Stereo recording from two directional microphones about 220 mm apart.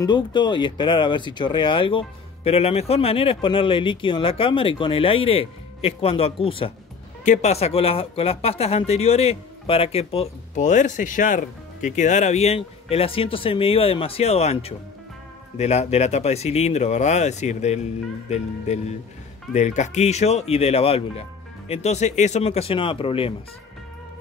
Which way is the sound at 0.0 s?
20° left (ahead or behind).